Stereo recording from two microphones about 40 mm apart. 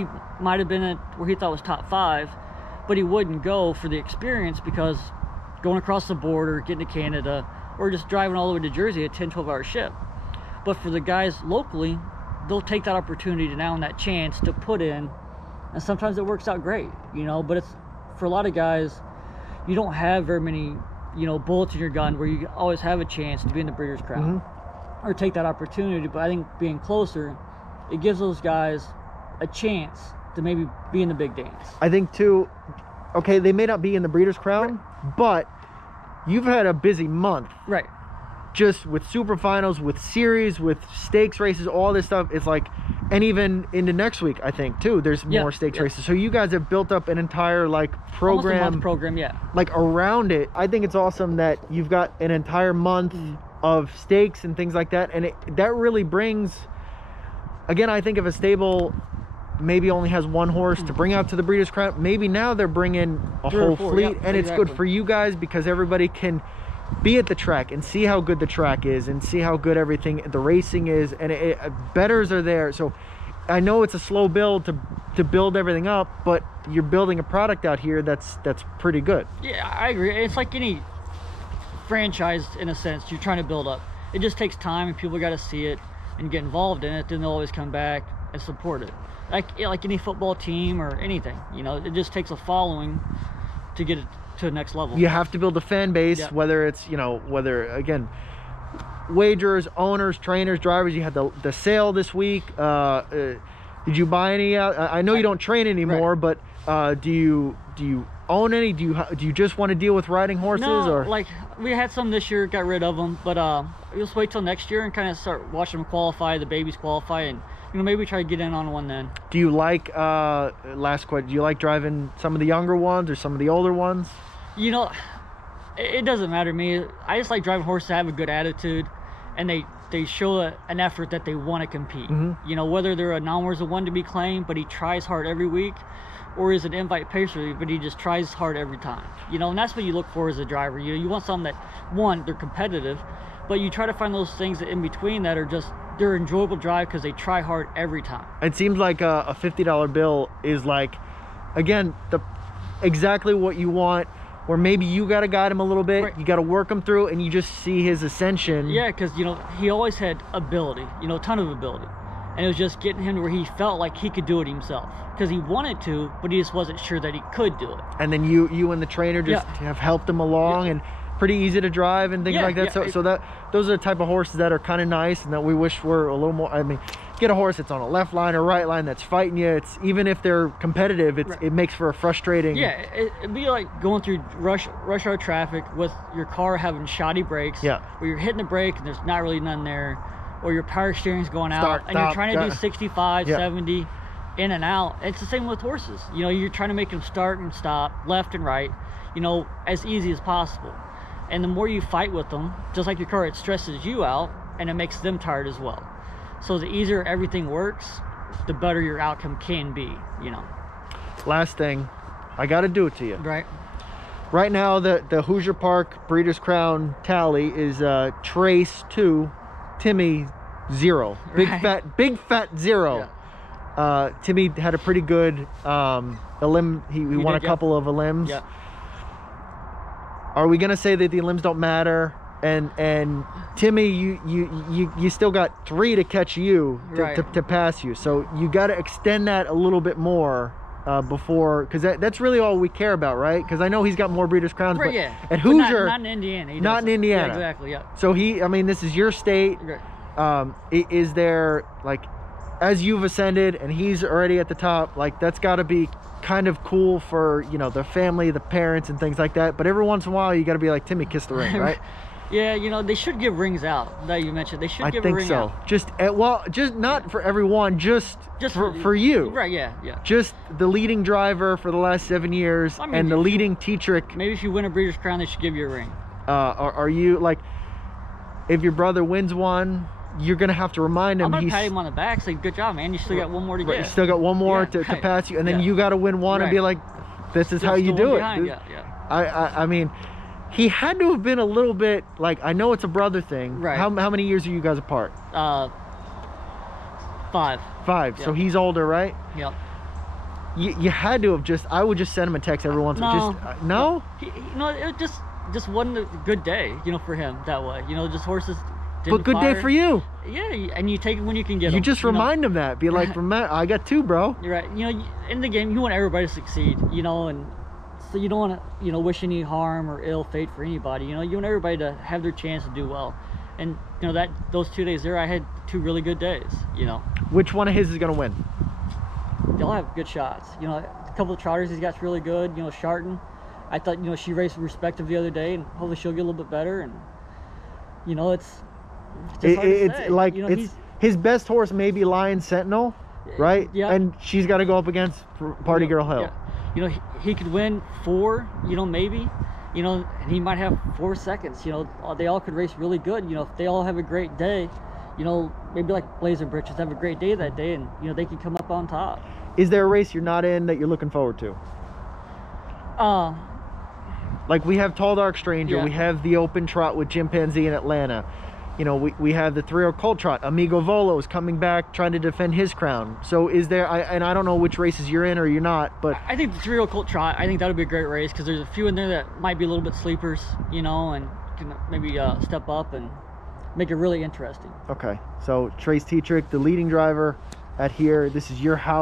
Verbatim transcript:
He might have been at where he thought was top five, but he wouldn't go for the experience, because going across the border, getting to Canada, or just driving all the way to Jersey, a ten, twelve hour ship. But for the guys locally, they'll take that opportunity now and that chance to put in, and sometimes it works out great, you know. But it's, for a lot of guys, you don't have very many, you know, bullets in your gun where you always have a chance to be in the Breeders' Crown, mm-hmm. or take that opportunity. But I think being closer, it gives those guys a chance to maybe be in the big dance. I think too, okay, they may not be in the Breeders' Crown, right. but you've had a busy month. Right. Just with super finals, with series, with stakes races, all this stuff. It's like, and even into next week, I think too, there's yeah, more stakes yeah. races. So you guys have built up an entire like program, Almost a month program, yeah, like around it. I think it's awesome that you've got an entire month mm. of stakes and things like that, and it, that really brings. Again, I think if a stable maybe only has one horse to bring out to the Breeders' Crown, maybe now they're bringing a Three whole four, fleet, yep, and exactly. it's good for you guys because everybody can be at the track and see how good the track is and see how good everything, the racing is, and it, it, bettors are there. So I know it's a slow build to to build everything up, but you're building a product out here that's that's pretty good. Yeah, I agree. It's like any franchise in a sense you're trying to build up. It just takes time, and people got to see it and get involved in it. Then they'll always come back and support it. Like like any football team or anything, you know, it just takes a following to get it to the next level. You have to build a fan base, yep. whether it's, you know, whether again, wagers, owners, trainers, drivers. You had the the sale this week. Uh, uh, did you buy any? Uh, I know you don't train anymore, right. but uh, do you do you own any? Do you do you just want to deal with riding horses? No, or like we had some this year, got rid of them, but uh, we'll just wait till next year and kind of start watching them qualify, the babies qualify, and you know, maybe try to get in on one then. Do you like, uh, last question, do you like driving some of the younger ones or some of the older ones? You know, it doesn't matter to me. I just like driving horses that have a good attitude, and they, they show a, an effort that they want to compete. Mm-hmm. You know, whether they're a non-Where's a one to be claimed, but he tries hard every week, or is an invite pacer, but he just tries hard every time. You know, and that's what you look for as a driver. You know, you want something that, one, they're competitive, but you try to find those things that in between that are just, they're enjoyable drive because they try hard every time. It seems like a, a fifty dollar bill is like, again, the exactly what you want, where maybe you got to guide him a little bit, right. you got to work him through, and you just see his ascension. Yeah, because, you know, he always had ability, you know, a ton of ability. And it was just getting him to where he felt like he could do it himself. Because he wanted to, but he just wasn't sure that he could do it. And then you you and the trainer just yeah. have helped him along, yeah. and pretty easy to drive and things yeah, like that. Yeah, so, it, so that those are the type of horses that are kind of nice, and that we wish were a little more. I mean, get a horse that's on a left line or right line that's fighting you. It's even if they're competitive, it's right. it makes for a frustrating. Yeah, it, it'd be like going through rush rush hour traffic with your car having shoddy brakes. Yeah, where you're hitting the brake and there's not really none there, or your power steering's going Start, out, and stop, you're trying to stop. do sixty-five, yeah. seventy in and out. It's the same with horses. You know, you're trying to make them start and stop, left and right, you know, as easy as possible. And the more you fight with them, just like your car, it stresses you out and it makes them tired as well. So the easier everything works, the better your outcome can be, you know. Last thing, I got to do it to you. Right. Right now, the, the Hoosier Park Breeders' Crown tally is uh, Trace two, Timmy zero. Big right. fat, big fat zero. Yeah. Uh, Timmy had a pretty good um, elim. He, he won did, a couple yeah. of elims. Yeah. Are we gonna say that the elims don't matter? And and Timmy, you you you you still got three to catch you to, right. to, to pass you. So you got to extend that a little bit more uh, before, because that, that's really all we care about, right? Because I know he's got more Breeders' Crowns, right, but yeah. at Hoosier, but not, not in Indiana. He not in Indiana. Yeah, exactly. Yeah. So he, I mean, this is your state. Right. Um, is there, like, as you've ascended and he's already at the top, like that's got to be kind of cool for, you know, the family, the parents and things like that. But every once in a while you got to be like, Timmy, kiss the ring, right? Yeah, you know, they should give rings out that you mentioned. They should I give a ring so. out. Just uh, well, just not yeah. for everyone, just, just for, for you. Right, yeah, yeah. Just the leading driver for the last seven years I mean, and the leading teacher. Maybe if you win a Breeders' Crown, they should give you a ring. Uh, are, are you, like, if your brother wins one, you're going to have to remind him. I'm going to pat him on the back, say, good job, man. You still got one more to right, get. You still got one more yeah, to, right. to pass you. And then yeah. you got to win one right. and be like, this is still, how you do it. Behind, yeah, yeah. I, I, I mean... He had to have been a little bit like, I know it's a brother thing. Right. How, how many years are you guys apart? Uh, five. Five. Yep. So he's older, right? Yep. You, you had to have just, I would just send him a text every once in a while. Just, uh, no? He, no, it just, just wasn't a good day, you know, for him that way. You know, just horses didn't But good fire. day for you. Yeah, and you take it when you can get you them. You just remind know? him that. Be like, I got two, bro. You're right. You know, in the game, you want everybody to succeed, you know, and so you don't want to, you know, wish any harm or ill fate for anybody. You know, you want everybody to have their chance to do well. And, you know, that those two days there, I had two really good days, you know. Which one of his is going to win? They'll have good shots. You know, a couple of trotters he's got really good. You know, Sharton, I thought, you know, she raced Respective the other day, and hopefully she'll get a little bit better. And, you know, it's, it's just hard it, to say. It's like, you know, it's, his best horse may be Lion Sentinel, right? Yeah. And she's got to go up against Party you know, Girl Hill. Yeah. You know, he, he could win four, you know, maybe, you know, and he might have four seconds, you know, they all could race really good. You know, if they all have a great day, you know, maybe like Blazer Britches have a great day that day, and, you know, they can come up on top. Is there a race you're not in that you're looking forward to? Uh, like we have Tall Dark Stranger, yeah. we have the Open Trot with Chimpanzee in Atlanta. You know, we, we have the three-year Colt Trot. Amigo Volo is coming back, trying to defend his crown. So is there, I, and I don't know which races you're in or you're not, but... I think the three-year Colt Trot, I think that would be a great race, because there's a few in there that might be a little bit sleepers, you know, and can maybe uh, step up and make it really interesting. Okay, so Trace Tetrick, the leading driver at here. This is your house.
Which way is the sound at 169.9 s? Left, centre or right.
Right.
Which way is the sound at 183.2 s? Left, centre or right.
Right.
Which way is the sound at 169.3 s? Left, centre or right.
Right.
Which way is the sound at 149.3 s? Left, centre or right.
Right.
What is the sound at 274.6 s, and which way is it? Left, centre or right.
Speech, right.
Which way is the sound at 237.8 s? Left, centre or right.
Right.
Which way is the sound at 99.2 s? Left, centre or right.
Right.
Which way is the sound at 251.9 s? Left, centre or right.
Right.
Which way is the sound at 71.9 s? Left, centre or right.
Right.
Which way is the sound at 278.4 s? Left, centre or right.
Right.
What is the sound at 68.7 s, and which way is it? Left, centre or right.
Speech, right.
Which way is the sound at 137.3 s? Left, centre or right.
Right.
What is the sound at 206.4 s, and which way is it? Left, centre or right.
Speech, right.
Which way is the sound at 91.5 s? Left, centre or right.
Right.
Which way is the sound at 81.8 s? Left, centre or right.
Right.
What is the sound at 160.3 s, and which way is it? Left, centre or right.
Speech, right.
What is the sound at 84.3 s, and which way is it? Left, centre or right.
Speech, right.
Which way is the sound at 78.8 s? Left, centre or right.
Right.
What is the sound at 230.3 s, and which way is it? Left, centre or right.
Speech, right.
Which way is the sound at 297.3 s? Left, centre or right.
Right.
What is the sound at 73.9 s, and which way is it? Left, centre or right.
Speech, right.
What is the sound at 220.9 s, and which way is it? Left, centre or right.
Speech, right.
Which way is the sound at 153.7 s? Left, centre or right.
Right.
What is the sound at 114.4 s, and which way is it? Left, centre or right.
Speech, right.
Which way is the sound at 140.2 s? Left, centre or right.
Right.